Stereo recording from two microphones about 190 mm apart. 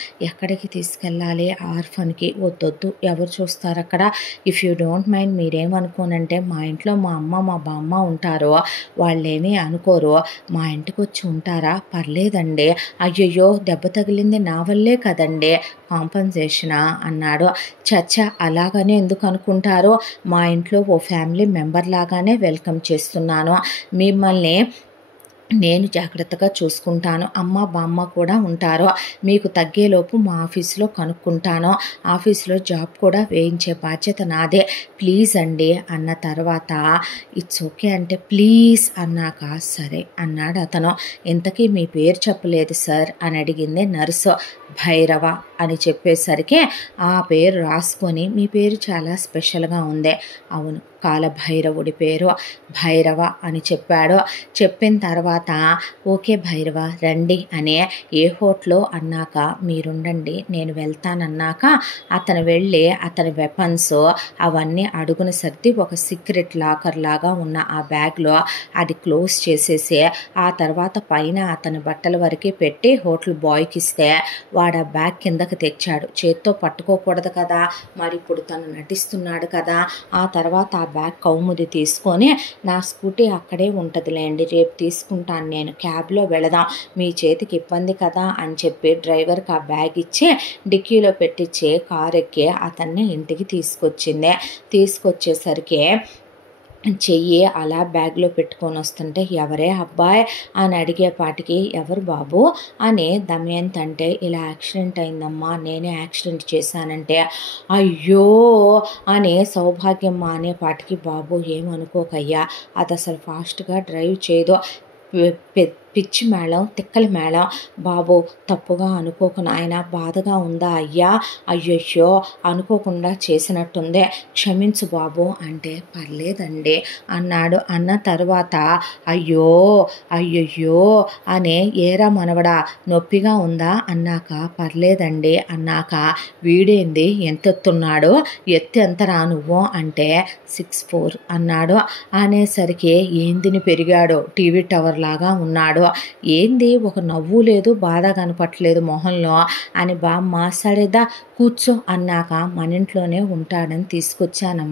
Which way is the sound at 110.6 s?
45° left (ahead or behind).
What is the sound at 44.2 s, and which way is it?
Speech, 40° left (ahead or behind).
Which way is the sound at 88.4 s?
45° left (ahead or behind).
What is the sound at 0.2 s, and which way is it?
A woman's voice, 40° left (ahead or behind).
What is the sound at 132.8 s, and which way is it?
Speech, 40° left (ahead or behind).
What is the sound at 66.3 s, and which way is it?
Speech, 40° left (ahead or behind).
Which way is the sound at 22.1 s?
40° left (ahead or behind).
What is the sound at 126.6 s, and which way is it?
Speech, 50° left (ahead or behind).